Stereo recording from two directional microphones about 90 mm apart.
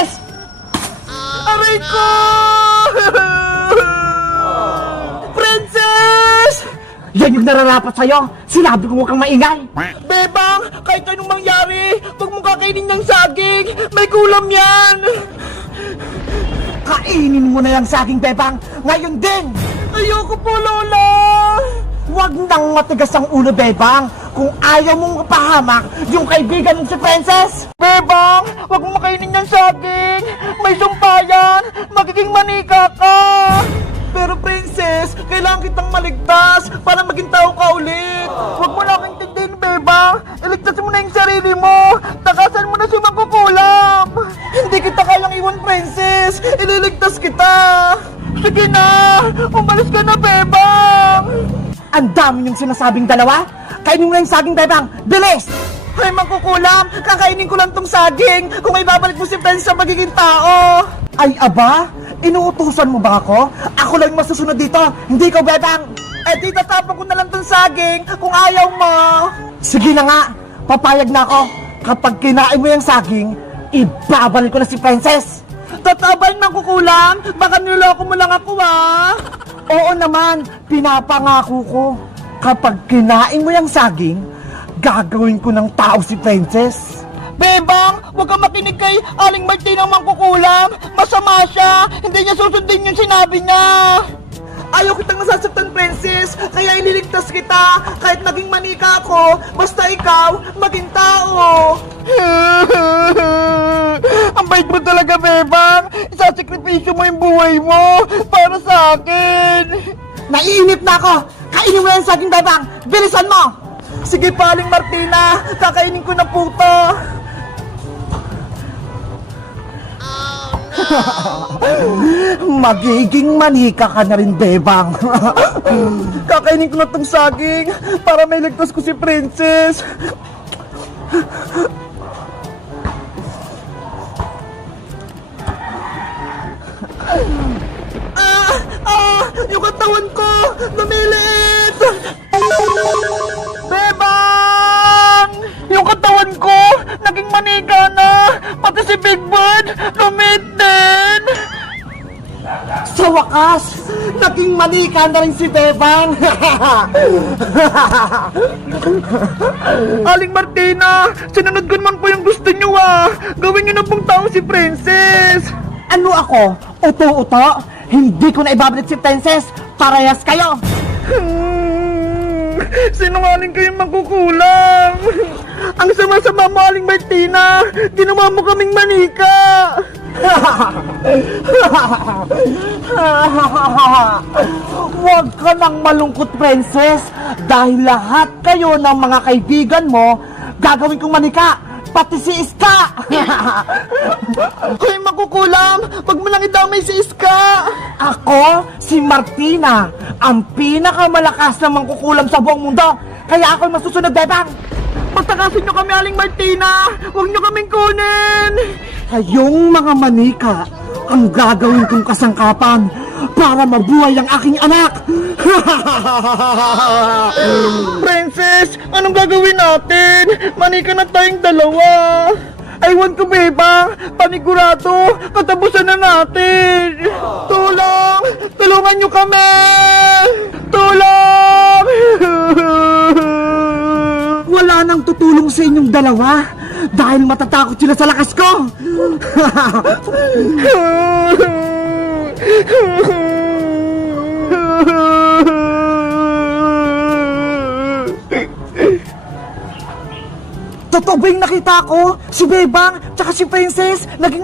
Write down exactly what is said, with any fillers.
Aray ko! Princess! Yan yung nararapat sa'yo. Sinabi ko huwag kang maingay. Bebang, kahit anong mangyari, huwag mong kakainin ng saging. May kulam yan. Kainin mo na yung saging, Bebang. Ngayon din. Ayoko po, Lola. Huwag nang matigas ang ulo, Bebang. Kung ayaw mong mapahamak yung kaibigan ng si Princess. Bebang, huwag mong makainin ng saging. May sumpayan. Magiging manika ka. Pero Princess, kailangan kitang maligtas para maging tao ka ulit. Huwag mo lang intindihin, Bebang. Iligtas mo na yung sarili mo. Takasan mo na si Magkukulam. Hindi kita kayang iwan, Princess. Ililigtas kita. Sige na, umalis ka na, Bebang. Ang dami niyong sinasabing dalawa. Kainin mo na yung saging, Bebang. Bilis! Ay, Magkukulam. Kakainin ko lang tong saging kung may babalik mo si Princess sa magiging tao. Ay, aba? Inuutusan mo ba ako? Ako lang masusunod dito, hindi ko, Bebang. Eh, di tatapon ko na lang tong saging kung ayaw mo. Sige na nga, papayag na ako. Kapag kinain mo yung saging, ibabalik ko na si Princess. Tataban, Magkukulam? Baka niloko mo lang ako, ah. Oo naman, pinapangako ko. Kapag kinain mo yung saging, gagawin ko ng tao si Princess. Bebang, huwag kang makinig kay Aling Martin ng Magkukulam. Masama siya. Hindi niya susundin yung sinabi niya. Ayaw kitang nasasaktan, Princess. Kaya ililigtas kita. Kahit maging manika ako, basta ikaw, maging tao. Ang bait mo talaga, Bebang. Isasakripisyo mo yung buhay mo para sa akin. Naiinip na ako. Kainin mo yan sa akin, Bebang. Bilisan mo. Sige pa, Aling Martina. Kakainin ko na puto. Magiging manika ka na rin, Bebang. Kakainin ko na tong saging para may ligtas ko si Princess. Ah! Ah! Yung katawan ko! Lumilit! Bebang! Yung katawan ko! Naging manika na! Pati si Big Bird! Lumit din! Sa wakas! Naging manika na rin si Bebang! Aling Martina! Sinunod ko naman po yung gusto nyo, ah! Gawin nyo na pong tao si Princess! Ano ako? Uto-uto? Hindi ko na ibabalik si Princess! Parehas kayo! Hmm, sinungaling kayong Magkukulam! Ang sama-sama mo, Aling Martina! Ginawa mo kaming manika! Huwag ka nang malungkot, Princess! Dahil lahat kayo ng mga kaibigan mo, gagawin kong manika! Pati si Iska! Hoy, Magkukulam! Huwag mo lang idamay si Iska! Ako, si Martina, ang pinakamalakas na Magkukulam sa buong mundo! Kaya ako'y masusunod, Bebang! Patakasin nyo kami, Aling Martina! Huwag nyo kaming kunin! Kayong mga manika ang gagawin kong kasangkapan para mabuhay ang aking anak! Princess, anong gagawin natin? Manika na tayong dalawa! Aywan ko, Bebang! Panigurado, katapusan na natin! Tulong! Tulungan nyo kami! Tulong! Wala nang tutulong sa inyong dalawa dahil matatakot sila sa lakas ko! Totoo ba yung nakita ko? Si Bebang tsaka si Princess naging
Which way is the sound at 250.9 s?
35° left (ahead or behind).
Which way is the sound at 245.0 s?
10° left (ahead or behind).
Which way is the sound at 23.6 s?
30° left (ahead or behind).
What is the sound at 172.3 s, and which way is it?
A man's voice, 25° right (ahead or behind).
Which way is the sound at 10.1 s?
70° left (ahead or behind).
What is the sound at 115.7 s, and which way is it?
A woman's voice, 30° left (ahead or behind).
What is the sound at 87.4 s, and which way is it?
Speech, 75° left (ahead or behind).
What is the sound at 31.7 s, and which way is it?
Speech, 90° left.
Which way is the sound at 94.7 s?
35° left (ahead or behind).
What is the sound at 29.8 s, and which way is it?
Speech, 90° left.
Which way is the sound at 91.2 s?
65° left (ahead or behind).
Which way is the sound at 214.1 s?
25° left (ahead or behind).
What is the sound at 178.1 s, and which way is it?
A man's voice, 40° left (ahead or behind).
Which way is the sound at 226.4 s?
20° left (ahead or behind).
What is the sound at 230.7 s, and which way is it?
Speech, 5° right (ahead or behind).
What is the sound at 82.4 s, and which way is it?
A woman's voice, 25° left (ahead or behind).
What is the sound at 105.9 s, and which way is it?
Speech, 45° left (ahead or behind).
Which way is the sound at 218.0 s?
40° right (ahead or behind).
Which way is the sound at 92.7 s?
80° left.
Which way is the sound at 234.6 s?
35° left (ahead or behind).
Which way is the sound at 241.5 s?
35° right (ahead or behind).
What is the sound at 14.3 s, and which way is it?
Child singing, 75° left (ahead or behind).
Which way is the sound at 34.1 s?
30° left (ahead or behind).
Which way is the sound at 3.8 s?
60° left (ahead or behind).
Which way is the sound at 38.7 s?
50° left (ahead or behind).